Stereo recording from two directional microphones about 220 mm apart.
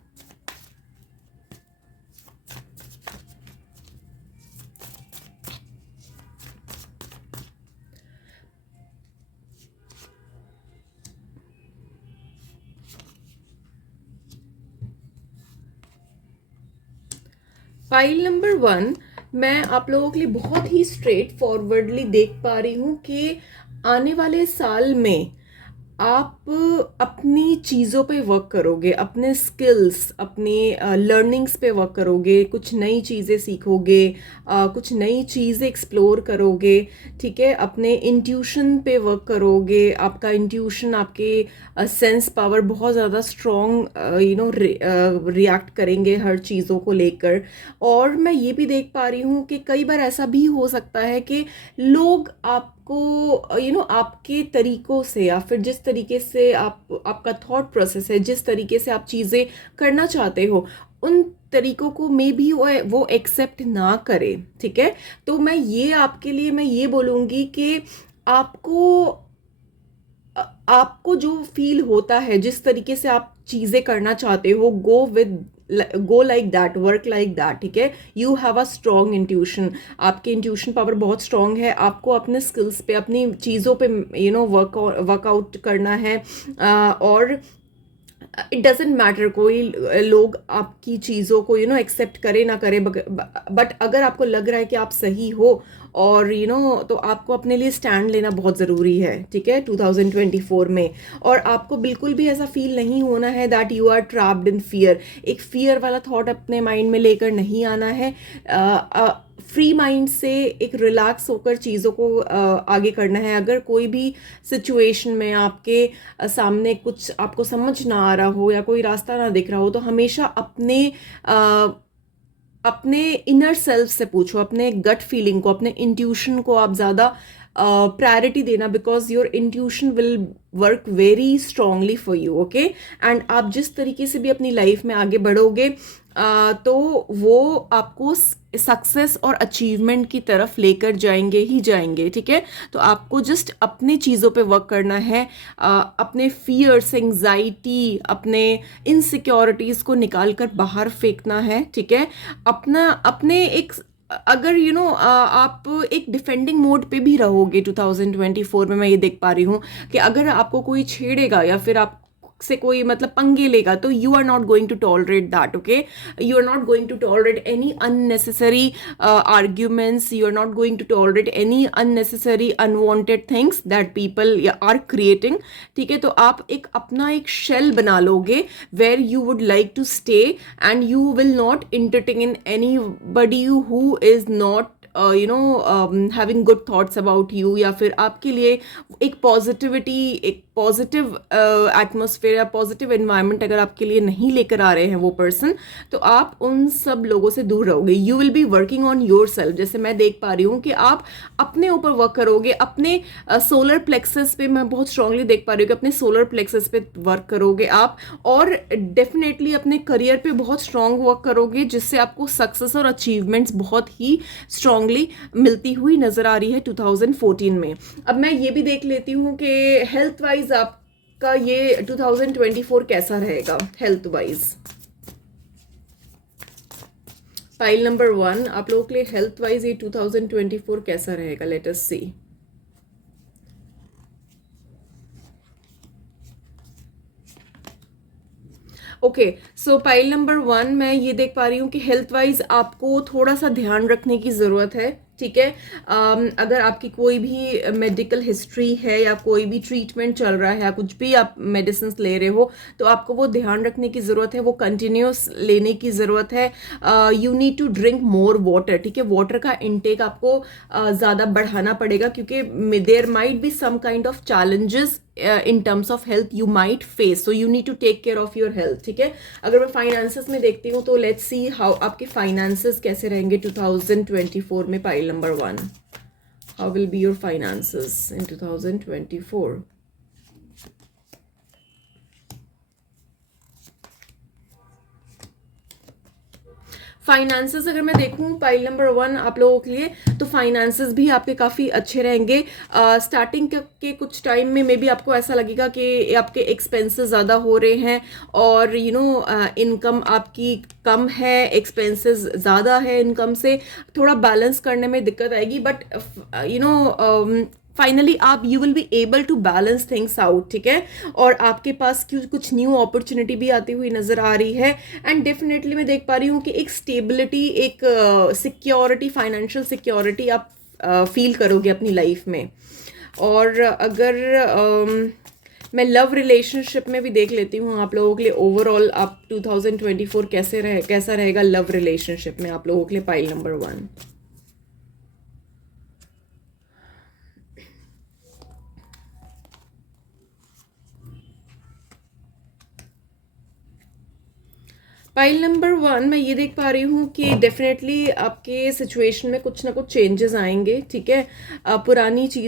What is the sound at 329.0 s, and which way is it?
Speech, 40° right (ahead or behind).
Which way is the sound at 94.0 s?
35° right (ahead or behind).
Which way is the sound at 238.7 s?
45° right (ahead or behind).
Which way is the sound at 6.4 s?
20° right (ahead or behind).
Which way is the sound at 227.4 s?
45° right (ahead or behind).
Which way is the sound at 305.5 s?
45° right (ahead or behind).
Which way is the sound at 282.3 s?
15° right (ahead or behind).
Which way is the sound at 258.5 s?
50° right (ahead or behind).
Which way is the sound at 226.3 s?
20° right (ahead or behind).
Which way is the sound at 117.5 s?
35° right (ahead or behind).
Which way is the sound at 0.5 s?
15° right (ahead or behind).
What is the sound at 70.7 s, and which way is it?
Speech, 40° right (ahead or behind).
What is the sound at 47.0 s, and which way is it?
Speech, 40° right (ahead or behind).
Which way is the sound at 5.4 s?
25° right (ahead or behind).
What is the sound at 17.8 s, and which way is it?
Speech, 45° right (ahead or behind).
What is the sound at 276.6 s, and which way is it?
Speech, 45° right (ahead or behind).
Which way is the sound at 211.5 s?
50° right (ahead or behind).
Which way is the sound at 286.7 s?
50° right (ahead or behind).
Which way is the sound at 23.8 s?
45° right (ahead or behind).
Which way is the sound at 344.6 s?
45° right (ahead or behind).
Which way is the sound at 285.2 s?
10° right (ahead or behind).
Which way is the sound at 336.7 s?
40° right (ahead or behind).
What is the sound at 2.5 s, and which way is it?
Chopping, 20° right (ahead or behind).